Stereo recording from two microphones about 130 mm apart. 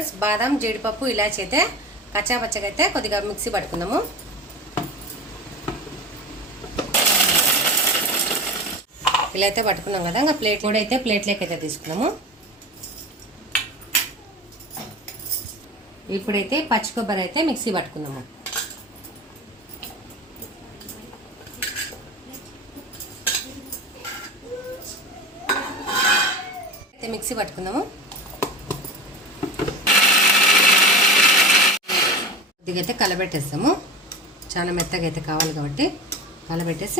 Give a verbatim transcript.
బాదం జీడిపప్పు ఇలాచి అయితే కచ్చాపచ్చగా అయితే కొద్దిగా మిక్సీ పట్టుకుందాము. ఇలా అయితే పట్టుకున్నాం కదా, ఇంకా ప్లేట్ కూడా అయితే ప్లేట్లోకి అయితే తీసుకున్నాము. ఇప్పుడైతే పచ్చి కొబ్బరి అయితే మిక్సీ పట్టుకుందాము. అయితే మిక్సీ పట్టుకుందాము. కొద్దిగా అయితే కలబెట్టేస్తాము, చాలా మెత్తగా అయితే కావాలి కాబట్టి కలబెట్టేసి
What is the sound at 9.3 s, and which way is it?
Speech, 55° right (ahead or behind).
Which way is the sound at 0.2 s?
15° right (ahead or behind).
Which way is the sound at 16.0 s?
25° right (ahead or behind).